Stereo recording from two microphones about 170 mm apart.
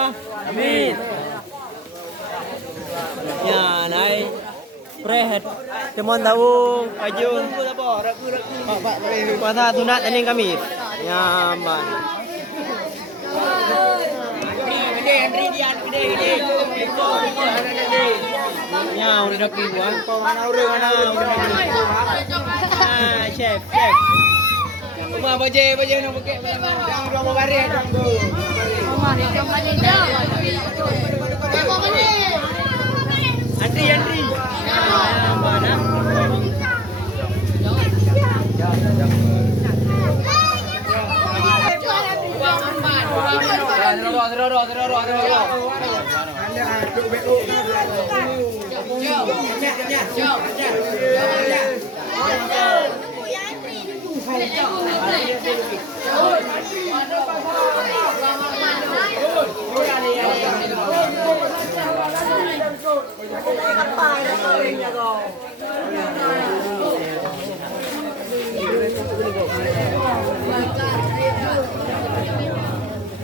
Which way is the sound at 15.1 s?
55° right (ahead or behind).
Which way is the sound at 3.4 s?
35° right (ahead or behind).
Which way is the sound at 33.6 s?
45° left (ahead or behind).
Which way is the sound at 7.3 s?
40° right (ahead or behind).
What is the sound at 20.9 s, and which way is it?
Speech, 45° left (ahead or behind).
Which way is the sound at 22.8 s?
45° left (ahead or behind).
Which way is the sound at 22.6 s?
30° left (ahead or behind).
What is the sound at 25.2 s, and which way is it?
Speech, 45° right (ahead or behind).